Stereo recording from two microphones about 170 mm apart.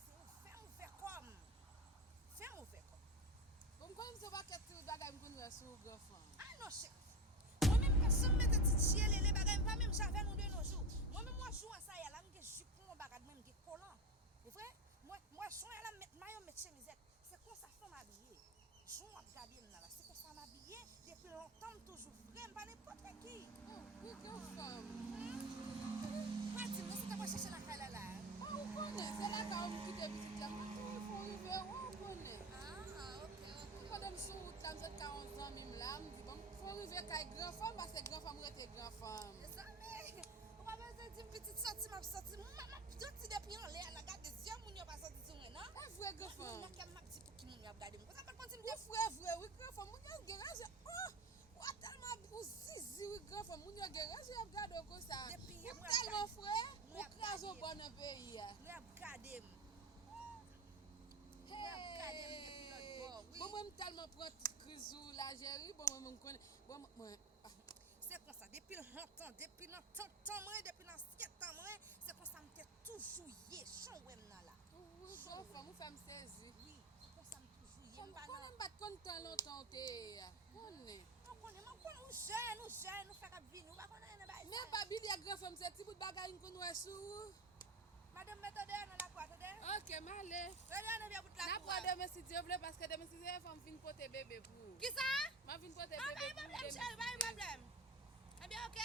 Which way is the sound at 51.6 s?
20° left (ahead or behind).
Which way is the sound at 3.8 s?
20° left (ahead or behind).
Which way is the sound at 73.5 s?
20° right (ahead or behind).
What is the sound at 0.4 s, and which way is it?
Vehicle, 15° right (ahead or behind).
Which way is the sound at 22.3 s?
15° right (ahead or behind).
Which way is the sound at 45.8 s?
15° left (ahead or behind).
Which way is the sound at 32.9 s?
25° right (ahead or behind).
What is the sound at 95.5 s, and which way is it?
Speech, 65° left (ahead or behind).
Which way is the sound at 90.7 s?
15° right (ahead or behind).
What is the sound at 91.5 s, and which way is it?
Speech, 65° left (ahead or behind).